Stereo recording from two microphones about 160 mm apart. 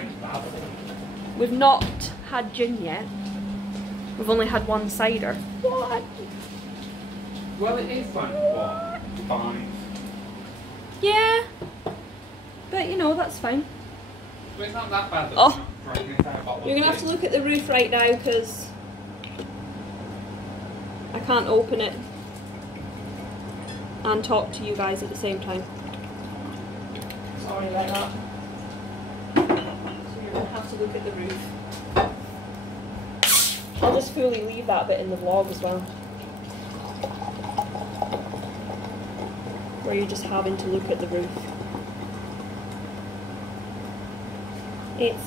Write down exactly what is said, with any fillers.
We've not had gin yet. We've only had one cider. What? Well, it is like, what, five? Yeah. But, you know, that's fine. But it's not that bad. Oh. You're going to have to look at the roof right now because I can't open it and talk to you guys at the same time. Sorry about that. So you're going to have to look at the roof. I'll just fully leave that bit in the vlog as well. Where you're just having to look at the roof. It's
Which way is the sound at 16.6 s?
45° right (ahead or behind).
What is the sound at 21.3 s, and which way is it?
A woman's voice, 35° right (ahead or behind).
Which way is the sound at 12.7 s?
20° left (ahead or behind).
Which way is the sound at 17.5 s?
70° right (ahead or behind).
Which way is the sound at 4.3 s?
10° left (ahead or behind).